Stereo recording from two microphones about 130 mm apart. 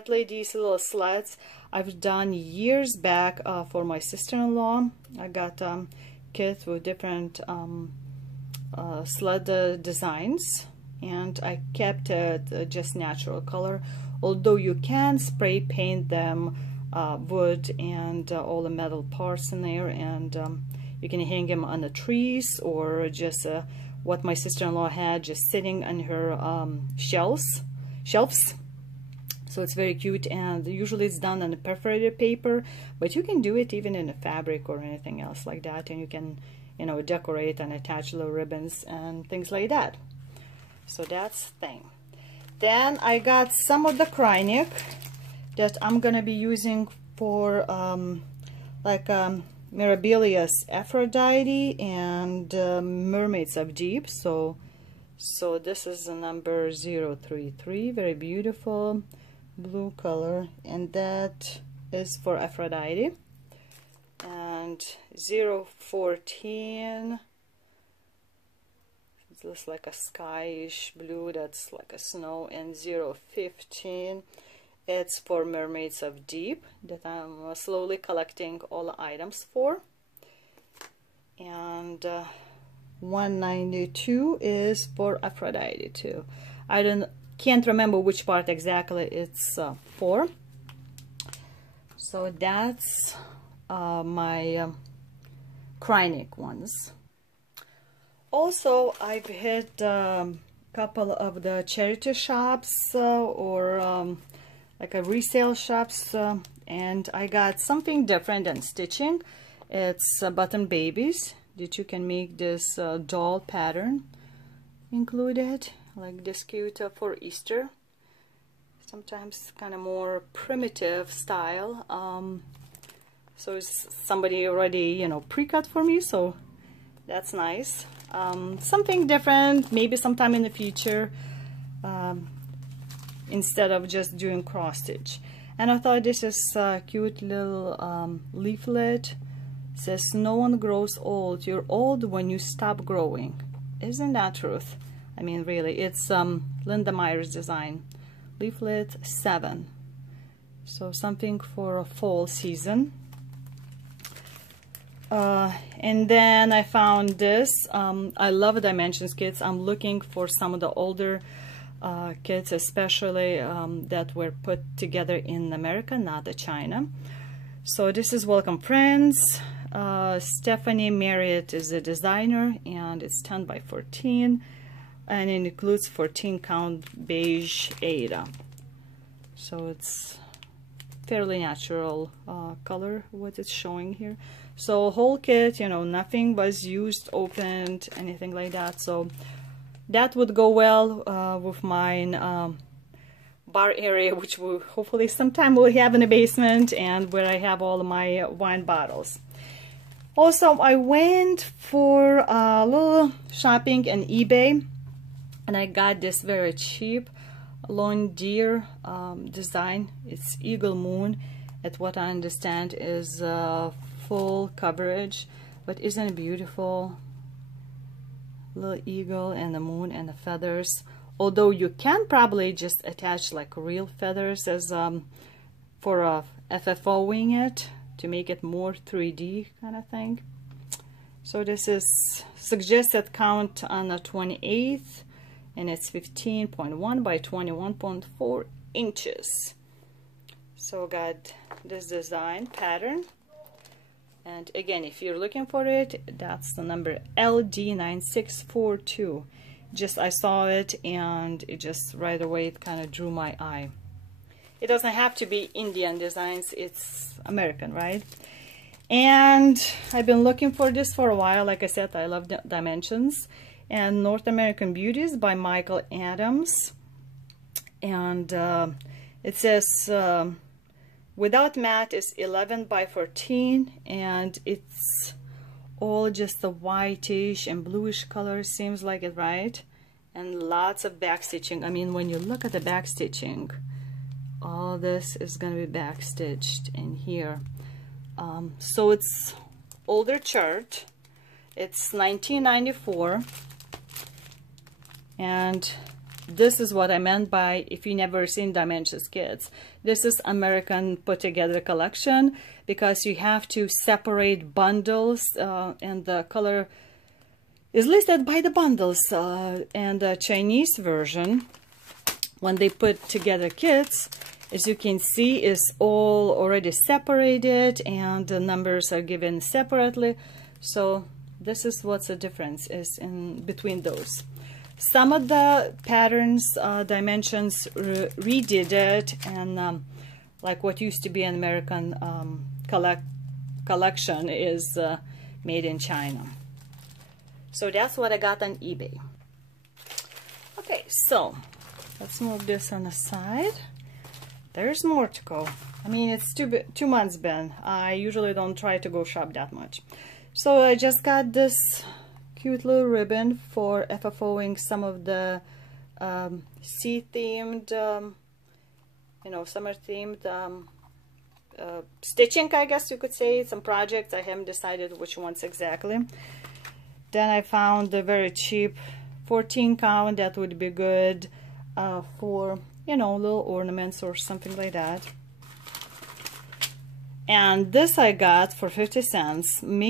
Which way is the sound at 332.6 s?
50° right (ahead or behind).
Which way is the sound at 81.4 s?
50° right (ahead or behind).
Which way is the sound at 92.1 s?
55° right (ahead or behind).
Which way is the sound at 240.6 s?
50° right (ahead or behind).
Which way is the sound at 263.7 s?
55° right (ahead or behind).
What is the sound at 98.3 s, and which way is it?
A woman's voice, 55° right (ahead or behind).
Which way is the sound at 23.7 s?
45° right (ahead or behind).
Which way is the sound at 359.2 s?
40° right (ahead or behind).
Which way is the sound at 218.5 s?
40° right (ahead or behind).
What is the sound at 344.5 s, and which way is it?
Speech, 60° right (ahead or behind).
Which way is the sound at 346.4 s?
50° right (ahead or behind).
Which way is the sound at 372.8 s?
45° right (ahead or behind).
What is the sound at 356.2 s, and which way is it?
Speech, 40° right (ahead or behind).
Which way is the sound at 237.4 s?
40° right (ahead or behind).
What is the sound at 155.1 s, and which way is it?
A woman's voice, 55° right (ahead or behind).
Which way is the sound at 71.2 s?
45° right (ahead or behind).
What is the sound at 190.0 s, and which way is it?
Speech, 45° right (ahead or behind).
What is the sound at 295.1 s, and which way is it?
Speech, 45° right (ahead or behind).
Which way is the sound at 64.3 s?
50° right (ahead or behind).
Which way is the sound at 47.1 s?
55° right (ahead or behind).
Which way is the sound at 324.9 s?
45° right (ahead or behind).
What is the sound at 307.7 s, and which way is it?
Speech, 45° right (ahead or behind).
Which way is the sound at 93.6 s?
50° right (ahead or behind).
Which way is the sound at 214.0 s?
40° right (ahead or behind).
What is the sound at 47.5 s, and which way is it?
Speech, 55° right (ahead or behind).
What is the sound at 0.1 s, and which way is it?
Speech, 40° right (ahead or behind).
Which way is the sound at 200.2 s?
60° right (ahead or behind).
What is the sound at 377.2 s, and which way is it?
Speech, 50° right (ahead or behind).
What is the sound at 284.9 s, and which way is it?
Speech, 45° right (ahead or behind).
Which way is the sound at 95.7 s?
30° right (ahead or behind).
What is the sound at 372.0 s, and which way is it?
Speech, 30° right (ahead or behind).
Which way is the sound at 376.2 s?
55° right (ahead or behind).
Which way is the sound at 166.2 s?
55° right (ahead or behind).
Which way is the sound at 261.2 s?
50° right (ahead or behind).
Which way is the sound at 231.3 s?
45° right (ahead or behind).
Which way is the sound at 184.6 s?
45° right (ahead or behind).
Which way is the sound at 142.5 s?
45° right (ahead or behind).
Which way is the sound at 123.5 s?
40° right (ahead or behind).